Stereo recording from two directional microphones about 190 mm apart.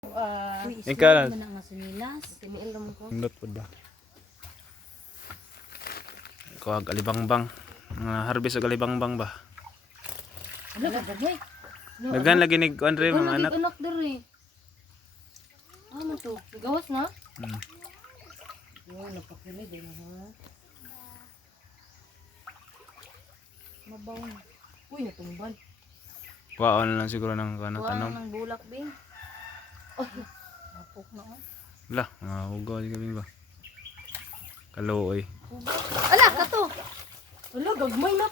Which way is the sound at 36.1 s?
20° right (ahead or behind).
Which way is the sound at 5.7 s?
50° left (ahead or behind).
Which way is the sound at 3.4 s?
5° left (ahead or behind).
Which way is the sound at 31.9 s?
5° left (ahead or behind).